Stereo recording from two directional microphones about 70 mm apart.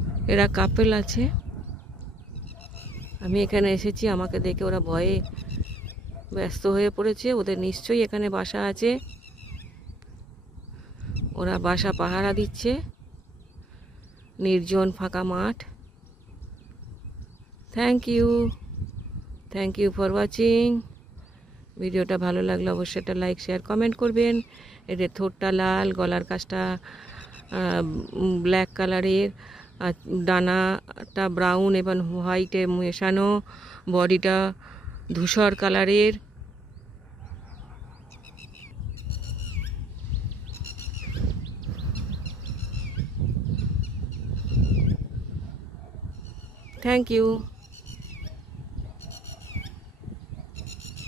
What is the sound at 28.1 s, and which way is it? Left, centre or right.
Speech, centre.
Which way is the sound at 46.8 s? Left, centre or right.
Centre.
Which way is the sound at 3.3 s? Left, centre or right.
Centre.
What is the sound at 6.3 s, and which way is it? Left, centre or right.
Speech, centre.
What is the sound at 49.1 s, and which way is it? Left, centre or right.
Cat, left.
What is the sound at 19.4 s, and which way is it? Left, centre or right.
Speech, centre.